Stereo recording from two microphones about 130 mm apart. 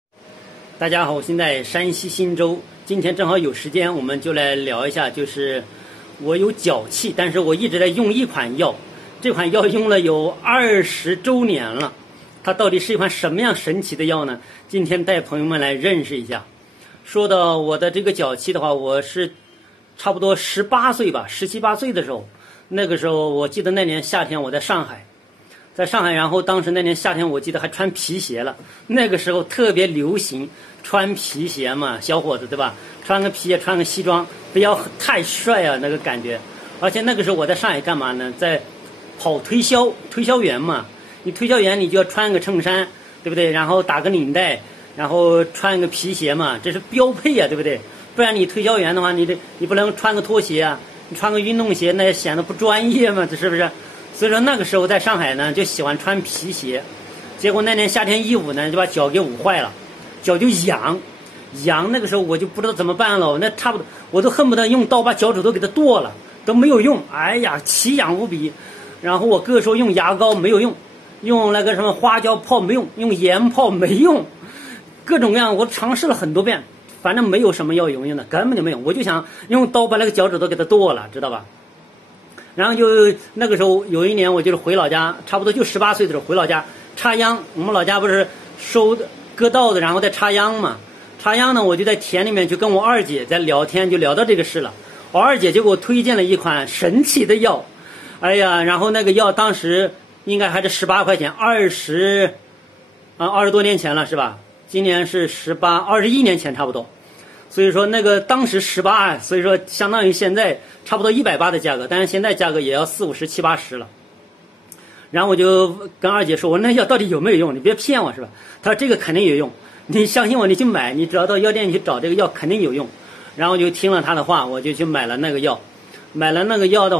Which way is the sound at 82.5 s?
15° left (ahead or behind).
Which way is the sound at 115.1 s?
10° left (ahead or behind).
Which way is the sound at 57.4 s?
5° left (ahead or behind).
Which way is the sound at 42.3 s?
10° left (ahead or behind).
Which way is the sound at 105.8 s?
Centre (ahead or behind).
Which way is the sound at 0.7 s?
Centre (ahead or behind).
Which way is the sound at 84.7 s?
5° left (ahead or behind).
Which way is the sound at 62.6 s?
10° left (ahead or behind).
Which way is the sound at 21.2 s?
Centre (ahead or behind).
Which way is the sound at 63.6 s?
10° left (ahead or behind).